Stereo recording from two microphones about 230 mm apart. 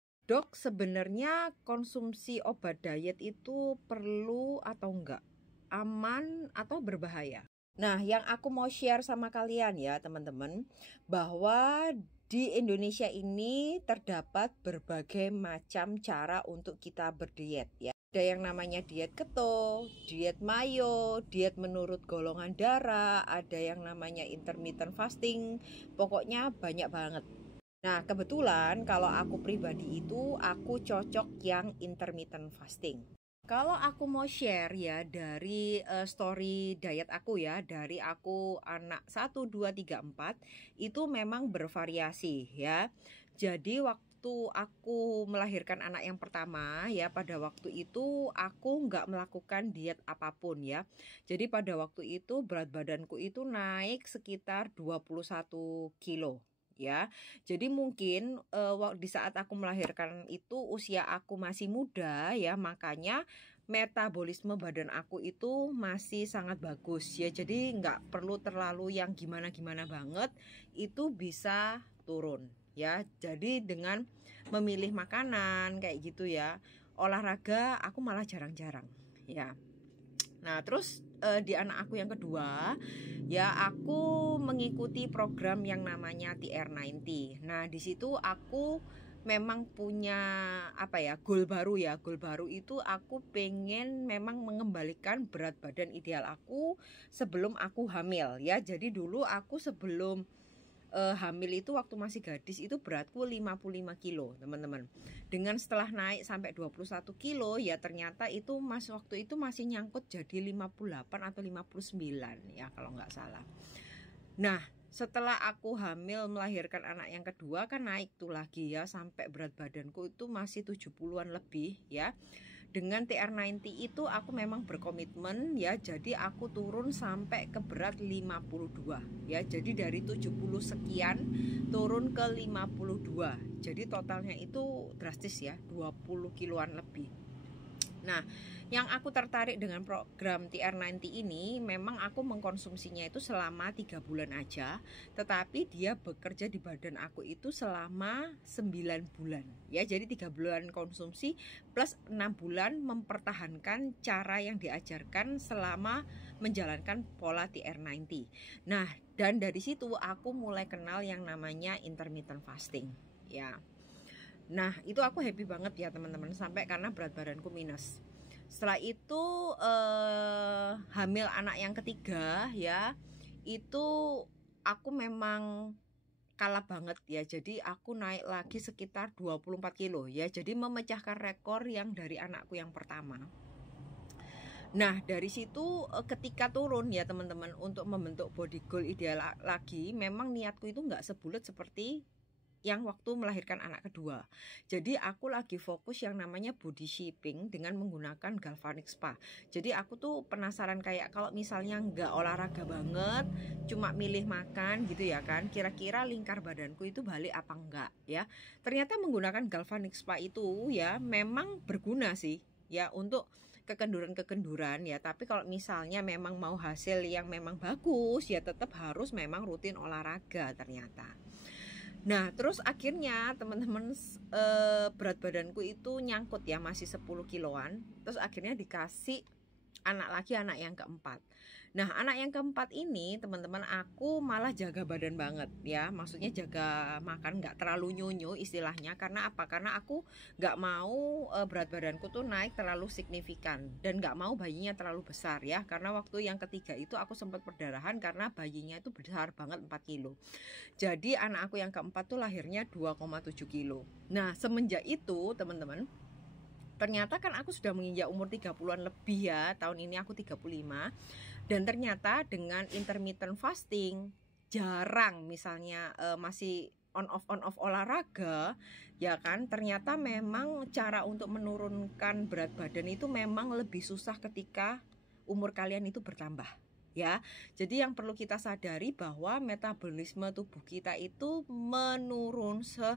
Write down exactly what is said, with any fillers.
Dok, sebenarnya konsumsi obat diet itu perlu atau enggak? Aman atau berbahaya? Nah, yang aku mau share sama kalian ya teman-teman, bahwa di Indonesia ini terdapat berbagai macam cara untuk kita berdiet ya. Ada yang namanya diet keto, diet mayo, diet menurut golongan darah, ada yang namanya intermittent fasting, pokoknya banyak banget. Nah, kebetulan kalau aku pribadi itu aku cocok yang intermittent fasting. Kalau aku mau share ya dari uh, story diet aku ya, dari aku anak satu, dua, tiga, empat itu memang bervariasi ya. Jadi waktu aku melahirkan anak yang pertama ya, pada waktu itu aku nggak melakukan diet apapun ya. Jadi pada waktu itu berat badanku itu naik sekitar dua puluh satu kilo. Ya, jadi mungkin uh, di saat aku melahirkan itu usia aku masih muda ya, makanya metabolisme badan aku itu masih sangat bagus ya. Jadi nggak perlu terlalu yang gimana-gimana banget, itu bisa turun ya. Jadi dengan memilih makanan kayak gitu ya, olahraga aku malah jarang-jarang ya. Nah, terus uh, di anak aku yang kedua ya, aku mengikuti program yang namanya T R sembilan puluh. Nah, di situ aku memang punya apa ya, goal baru ya. Goal baru itu aku pengen memang mengembalikan berat badan ideal aku sebelum aku hamil ya. Jadi dulu aku sebelum Uh, hamil itu waktu masih gadis itu beratku lima puluh lima kilo teman-teman. Dengan setelah naik sampai dua puluh satu kilo ya, ternyata itu mas waktu itu masih nyangkut jadi lima puluh delapan atau lima puluh sembilan ya kalau nggak salah. Nah, setelah aku hamil melahirkan anak yang kedua kan naik tuh lagi ya, sampai berat badanku itu masih tujuh puluhan lebih ya. Dengan T R sembilan puluh itu aku memang berkomitmen ya, jadi aku turun sampai ke berat lima puluh dua ya. Jadi dari tujuh puluh sekian turun ke lima puluh dua. Jadi totalnya itu drastis ya, dua puluh kiloan lebih. Nah, yang aku tertarik dengan program T R sembilan puluh ini, memang aku mengkonsumsinya itu selama tiga bulan aja, tetapi dia bekerja di badan aku itu selama sembilan bulan ya. Jadi tiga bulan konsumsi plus enam bulan mempertahankan cara yang diajarkan selama menjalankan pola T R sembilan puluh. Nah, dan dari situ aku mulai kenal yang namanya intermittent fasting ya. Nah, itu aku happy banget ya teman-teman, sampai karena berat badanku minus. Setelah itu eh, hamil anak yang ketiga ya, itu aku memang kalah banget ya. Jadi aku naik lagi sekitar dua puluh empat kilo ya. Jadi memecahkan rekor yang dari anakku yang pertama. Nah, dari situ ketika turun ya teman-teman, untuk membentuk body goal ideal lagi, memang niatku itu nggak sebulat seperti yang waktu melahirkan anak kedua. Jadi aku lagi fokus yang namanya body shaping dengan menggunakan galvanic spa. Jadi aku tuh penasaran kayak kalau misalnya nggak olahraga banget, cuma milih makan gitu ya kan, kira-kira lingkar badanku itu balik apa enggak ya. Ternyata menggunakan galvanic spa itu ya memang berguna sih ya untuk kekenduran-kekenduran ya. Tapi kalau misalnya memang mau hasil yang memang bagus ya, tetap harus memang rutin olahraga ternyata. Nah, terus akhirnya teman-teman e, berat badanku itu nyangkut ya, masih sepuluh kiloan. Terus akhirnya dikasih anak lagi, anak yang keempat. Nah, anak yang keempat ini teman-teman aku malah jaga badan banget ya. Maksudnya jaga makan, nggak terlalu nyonyo istilahnya. Karena apa? Karena aku nggak mau e, berat badanku tuh naik terlalu signifikan. Dan nggak mau bayinya terlalu besar ya. Karena waktu yang ketiga itu aku sempat perdarahan karena bayinya itu besar banget, empat kilo. Jadi anak aku yang keempat tuh lahirnya dua koma tujuh kilo. Nah, semenjak itu teman-teman, ternyata kan aku sudah menginjak umur tiga puluhan lebih ya. Tahun ini aku tiga puluh lima. Dan ternyata dengan intermittent fasting, jarang misalnya uh, masih on off on off olahraga ya kan, ternyata memang cara untuk menurunkan berat badan itu memang lebih susah ketika umur kalian itu bertambah ya. Jadi yang perlu kita sadari bahwa metabolisme tubuh kita itu menurun se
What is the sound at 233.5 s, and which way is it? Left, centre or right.
A woman's voice, left.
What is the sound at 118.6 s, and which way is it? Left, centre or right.
Speech, left.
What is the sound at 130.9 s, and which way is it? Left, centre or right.
A woman's voice, left.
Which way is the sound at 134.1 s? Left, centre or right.
Left.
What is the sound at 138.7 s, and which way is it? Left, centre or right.
Speech, left.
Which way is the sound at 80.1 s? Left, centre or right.
Left.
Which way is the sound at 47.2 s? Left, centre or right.
Centre.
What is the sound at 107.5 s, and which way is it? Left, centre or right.
Speech, left.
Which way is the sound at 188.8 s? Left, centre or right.
Left.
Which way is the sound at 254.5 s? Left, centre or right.
Centre.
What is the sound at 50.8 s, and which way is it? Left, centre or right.
Speech, left.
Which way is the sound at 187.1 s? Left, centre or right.
Centre.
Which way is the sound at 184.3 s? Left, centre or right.
Left.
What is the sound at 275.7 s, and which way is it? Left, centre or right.
Speech, left.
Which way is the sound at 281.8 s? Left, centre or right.
Left.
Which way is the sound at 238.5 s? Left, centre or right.
Left.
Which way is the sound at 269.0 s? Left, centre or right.
Left.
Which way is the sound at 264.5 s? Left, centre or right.
Left.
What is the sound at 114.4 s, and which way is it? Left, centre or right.
Speech, left.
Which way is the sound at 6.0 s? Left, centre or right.
Left.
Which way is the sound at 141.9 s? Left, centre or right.
Left.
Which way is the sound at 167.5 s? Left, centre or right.
Left.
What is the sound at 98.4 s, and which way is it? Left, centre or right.
Speech, left.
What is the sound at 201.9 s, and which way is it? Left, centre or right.
A woman's voice, left.